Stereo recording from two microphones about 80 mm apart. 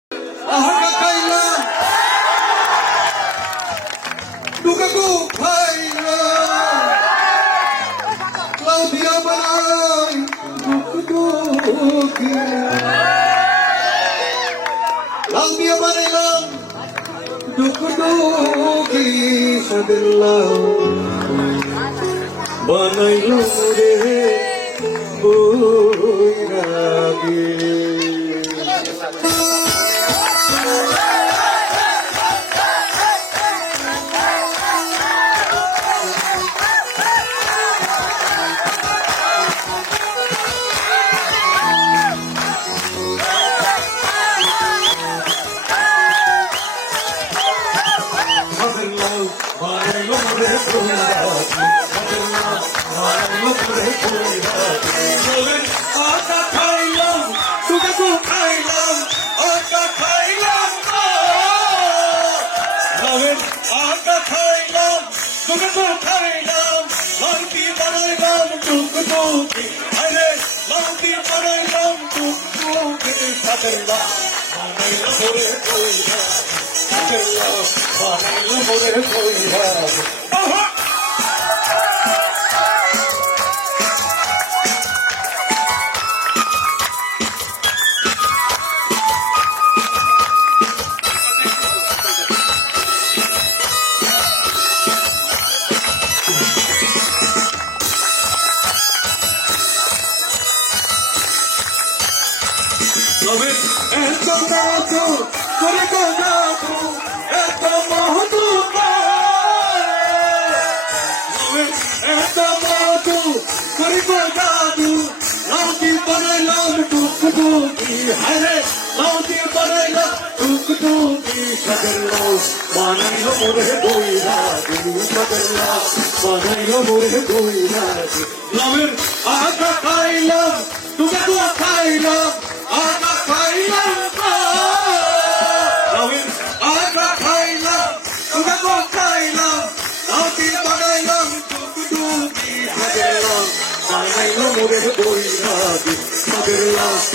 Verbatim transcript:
Lang dia barilang dukuduki sabilang banai lumure buiragi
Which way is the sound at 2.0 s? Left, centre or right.
Left.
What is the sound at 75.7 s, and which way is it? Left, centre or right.
Speech, right.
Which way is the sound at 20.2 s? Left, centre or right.
Left.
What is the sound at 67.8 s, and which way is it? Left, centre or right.
Speech, right.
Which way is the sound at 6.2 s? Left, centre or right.
Left.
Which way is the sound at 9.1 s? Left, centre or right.
Left.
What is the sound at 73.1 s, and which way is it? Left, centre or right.
Speech, right.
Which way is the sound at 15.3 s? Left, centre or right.
Left.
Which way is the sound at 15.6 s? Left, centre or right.
Left.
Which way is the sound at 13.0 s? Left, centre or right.
Left.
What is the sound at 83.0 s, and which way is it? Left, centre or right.
Music, right.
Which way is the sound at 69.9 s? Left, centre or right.
Right.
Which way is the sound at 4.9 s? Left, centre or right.
Left.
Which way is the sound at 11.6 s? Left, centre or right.
Left.